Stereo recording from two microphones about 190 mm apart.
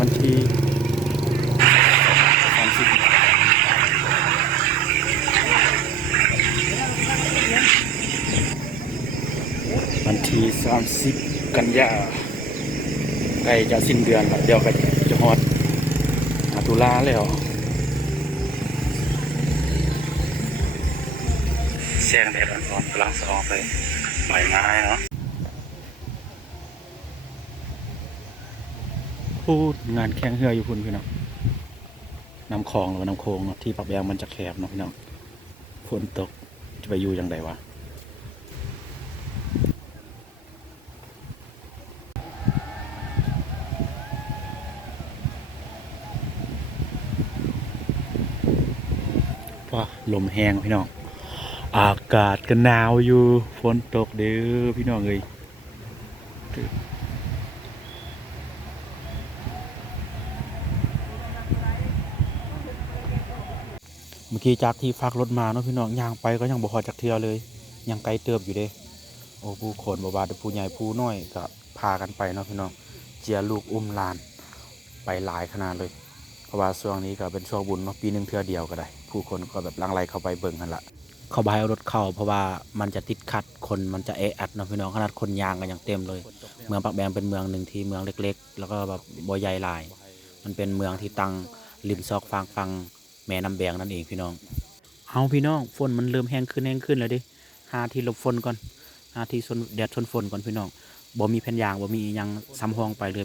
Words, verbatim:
วันที่สามสิบวันที่สามสิบกันยาใกล้จะสิ้นเดือนแล้วเดี๋ยวก็จะฮอดตุลาแล้วแสงแดดอ่อนๆกำลังสะออกเลยใบไม้เนาะพูดงานแข่งเรืออยู่พุ่นพี่น้องน้ำคลองหรือว่าน้ำโค้งเนาะที่ปักแยงมันจะแคบเนาะพี่น้องฝนตกจะไปอยู่อย่างไรวะว่าลมแห้งพี่น้องอากาศก็หนาวอยู่ฝนตกเด้อพี่น้องเลยเมื่อกี้จากที่ฝากรถมาเนาะพี่น้องย่างไปก็ยังบ่พอจากเที่ยวเลยยังไกลเติบอยู่เด้โอ้ผู้คนบ่ว่าแต่ผู้ใหญ่ผู้น้อยก็พากันไปเนาะพี่น้องเจียลูกอุ้มหลานไปหลายขนาดเลยเพราะว่าช่วงนี้ก็เป็นช่วงบุญเนาะปีนึงเทื่อเดียวก็ได้ผู้คนก็แบบลังไลเข้าไปเบิ่งกันละเข้าไปเอารถเข้าเพราะว่ามันจะติดขัดคนมันจะแออัดเนาะพี่น้องขนาดคนยางกันอย่างเต็มเลยเมืองปักแบงเป็นเมืองหนึ่งที่เมืองเล็กๆแล้วก็แบบบ่ใหญ่หลายมันเป็นเมืองที่ตั้งริมซอกฟางฟังแม่น้ำแบงนั่นเองพี่น้องเอาพี่น้องฝนมันเริ่มแห้งขึ้นแห้งขึ้นเลยดิหาที่หลบฝนก่อนหาที่ชนแดดชนฝนก่อนพี่น้องบ่มีแผ่นยางบ่มียังซ้ำห้องไปเลย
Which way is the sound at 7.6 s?
50° right (ahead or behind).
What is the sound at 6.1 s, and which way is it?
Water, 50° right (ahead or behind).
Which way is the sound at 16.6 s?
Centre (ahead or behind).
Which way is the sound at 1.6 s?
50° right (ahead or behind).